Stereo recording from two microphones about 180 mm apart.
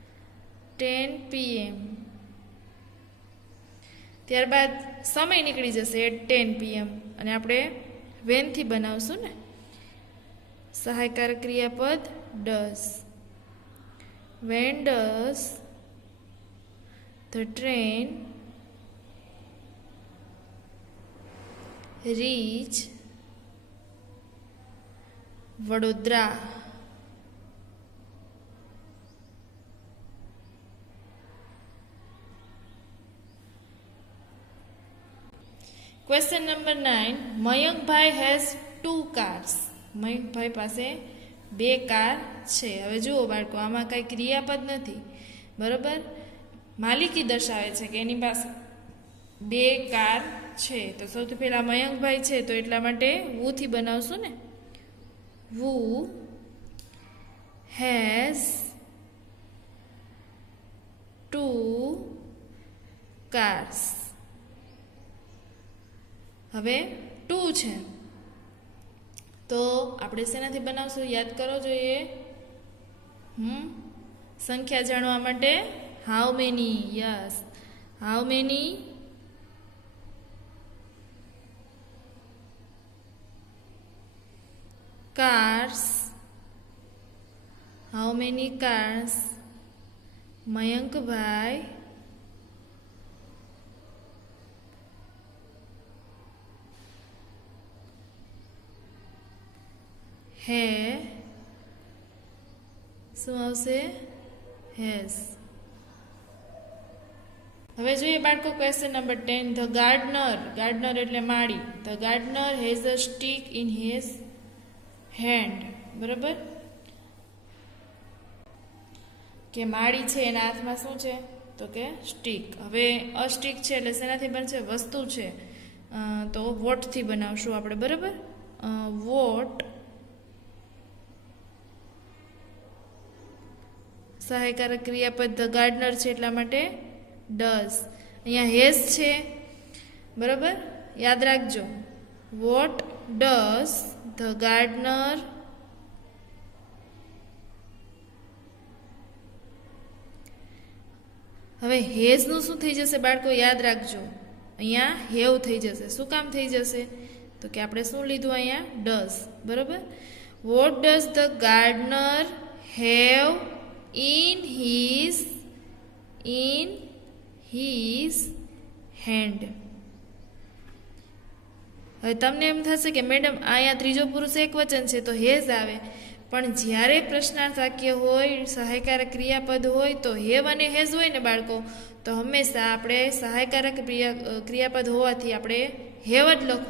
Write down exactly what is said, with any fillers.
Ten PM. ત્યારબાદ સમય નીકળી જશે એટ ટેન પીએમ અને આપણે વેનથી બનાવશું ને. સહાયકાર ક્રિયાપદ does. Van does the train rich Vadodara. Question number nine. Mayankbhai has two cars. Mayankbhai પાસે બે કાર છે. હવે જુઓ બાળકો, આમાં કાંઈ ક્રિયાપદ નથી, બરાબર. માલિકી દર્શાવે છે કે એની પાસે બે કાર છે. તો સૌથી પહેલાં મયંકભાઈ છે તો એટલા માટે વુથી બનાવશું ને. વુ હેઝ ટુ કાર્સ. હવે ટુ છે તો આપણે શેનાથી બનાવશું યાદ કરો જોઈએ. હમ સંખ્યા જાણવા માટે how many. Yes, how many cars how many cars Mayankbhai હે શું આવશે હેઝ. હવે જોઈએ બાળકો question number ten. The gardener. Gardener એટલે માળી. The gardener has a stick in his hand. બરાબર કે માળી છે એના હાથમાં શું છે તો કે સ્ટીક. હવે અ સ્ટીક છે એટલે શેનાથી બનશે વસ્તુ છે તો વોટથી બનાવશું આપણે. બરાબર વોટ સહાયકારક ક્રિયાપદ ધ ગાર્ડનર છે એટલા માટે ડઝ. અહીંયા હેઝ છે, બરાબર યાદ રાખજો. વોટ ડઝ ધ ગાર્ડનર હવે હેઝનું શું થઈ જશે બાળકો યાદ રાખજો. અહીંયા હેવ થઈ જશે. શું કામ થઈ જશે તો કે આપણે શું લીધું અહીંયા ડઝ. બરાબર what does the gardener have in his in his hand. હવે તમને એમ થશે કે મેડમ અહીંયા ત્રીજો પુરુષ એક વચન છે તો હેઝ આવે, પણ જ્યારે પ્રશ્નાર્થ વાક્ય હોય સહાયકારક ક્રિયાપદ હોય તો હેવ અને હેઝ હોય ને બાળકો તો હંમેશા આપણે સહાયકારક ક્રિયાપદ હોવાથી આપણે હેવ જ લખવાનું.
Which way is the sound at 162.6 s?
55° right (ahead or behind).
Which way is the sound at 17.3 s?
50° right (ahead or behind).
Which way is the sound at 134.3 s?
60° right (ahead or behind).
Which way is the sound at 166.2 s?
55° right (ahead or behind).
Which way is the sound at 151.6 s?
55° right (ahead or behind).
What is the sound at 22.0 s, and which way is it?
A woman's voice, 50° right (ahead or behind).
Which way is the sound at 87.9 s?
50° right (ahead or behind).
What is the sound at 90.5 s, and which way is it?
A woman's voice, 50° right (ahead or behind).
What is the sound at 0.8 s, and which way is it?
A woman's voice, 50° right (ahead or behind).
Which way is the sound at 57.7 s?
50° right (ahead or behind).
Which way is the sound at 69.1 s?
40° right (ahead or behind).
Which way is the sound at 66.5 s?
50° right (ahead or behind).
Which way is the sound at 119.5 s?
30° right (ahead or behind).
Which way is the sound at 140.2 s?
50° right (ahead or behind).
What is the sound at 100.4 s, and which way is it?
A woman's voice, 50° right (ahead or behind).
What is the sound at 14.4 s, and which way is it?
A woman's voice, 55° right (ahead or behind).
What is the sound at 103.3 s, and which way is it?
A woman's voice, 50° right (ahead or behind).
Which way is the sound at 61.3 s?
55° right (ahead or behind).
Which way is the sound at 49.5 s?
40° right (ahead or behind).